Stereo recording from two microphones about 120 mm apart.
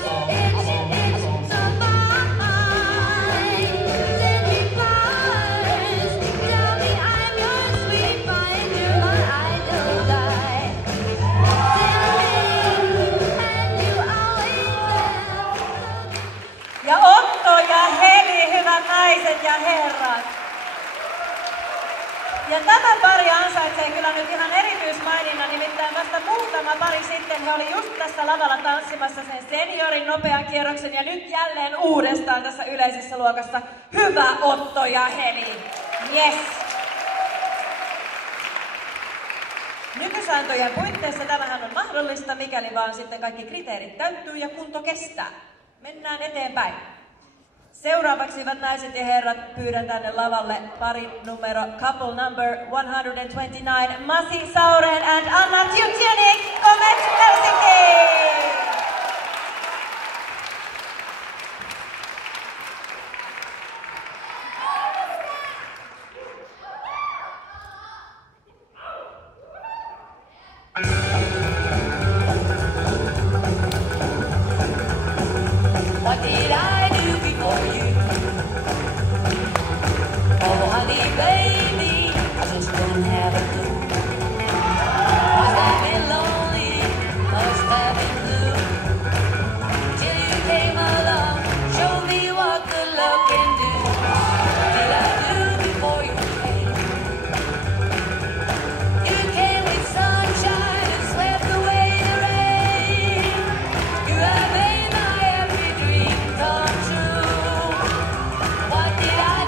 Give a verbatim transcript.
Ja Otto ja Heli, hyvät naiset ja herrat. Ja tätä pari ansaitsee kyllä nyt ihan erityismaininnan, nimittäin vasta muutama pari sitten he oli just tässä lavalla tanssimassa sen seniorin nopean kierroksen ja nyt jälleen uudestaan tässä yleisessä luokassa. Hyvä Otto ja Heli. Yes. Nykysääntöjen puitteissa tämähän on mahdollista, mikäli vaan sitten kaikki kriteerit täyttyy ja kunto kestää. Mennään eteenpäin. Seuraavaksi, hyvät naiset ja herrat, pyydän tänne lavalle parin numero couple number one hundred twenty-nine, Masi Sauren and Anna Tjutjenik, Komet Helsinki! What did I do before you? Oh honey baby, I just don't have a clue. Must have been lonely, must have been blue. Till you came along, show me what good love can do. What did I do before you came? You came with sunshine and swept away the rain. You have made my every dream come true. What did I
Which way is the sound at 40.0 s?
20° left (ahead or behind).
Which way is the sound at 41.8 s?
20° left (ahead or behind).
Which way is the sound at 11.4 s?
20° left (ahead or behind).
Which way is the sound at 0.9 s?
15° left (ahead or behind).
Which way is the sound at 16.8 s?
15° left (ahead or behind).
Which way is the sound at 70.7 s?
20° right (ahead or behind).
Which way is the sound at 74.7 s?
15° left (ahead or behind).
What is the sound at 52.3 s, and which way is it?
Speech, 15° left (ahead or behind).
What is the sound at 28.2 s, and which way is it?
A woman's voice, 20° left (ahead or behind).